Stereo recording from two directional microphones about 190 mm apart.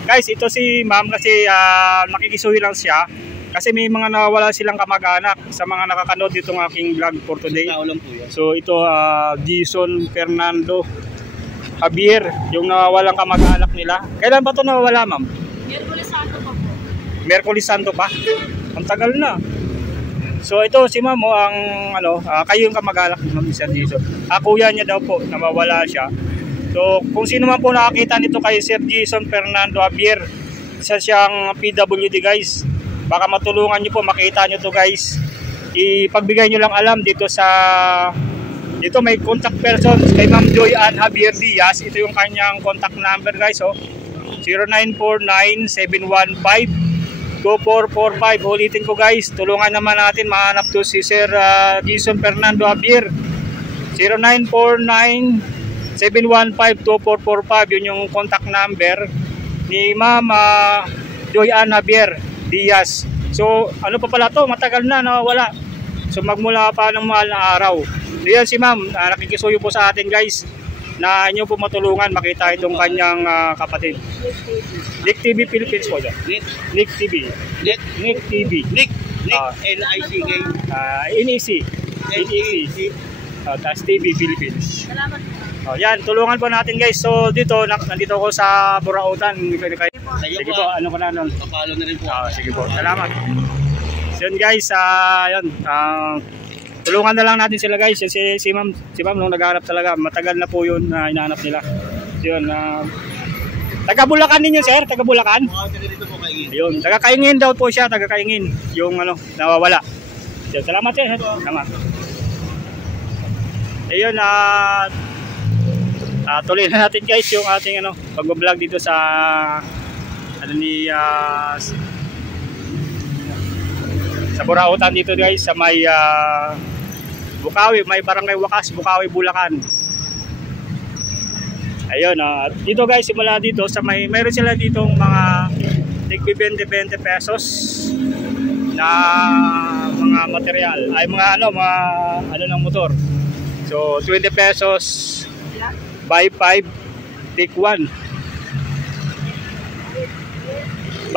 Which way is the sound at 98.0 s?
45° right (ahead or behind).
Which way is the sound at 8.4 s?
25° right (ahead or behind).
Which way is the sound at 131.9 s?
15° right (ahead or behind).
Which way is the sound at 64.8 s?
15° right (ahead or behind).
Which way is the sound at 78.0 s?
35° right (ahead or behind).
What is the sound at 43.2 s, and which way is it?
Speech, 10° right (ahead or behind).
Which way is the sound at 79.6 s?
65° right (ahead or behind).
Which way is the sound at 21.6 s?
10° right (ahead or behind).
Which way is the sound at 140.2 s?
25° right (ahead or behind).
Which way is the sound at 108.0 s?
10° right (ahead or behind).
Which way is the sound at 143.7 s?
15° right (ahead or behind).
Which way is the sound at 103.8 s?
20° right (ahead or behind).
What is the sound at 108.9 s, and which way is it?
Speech, 5° left (ahead or behind).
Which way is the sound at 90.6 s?
30° right (ahead or behind).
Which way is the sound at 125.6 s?
25° right (ahead or behind).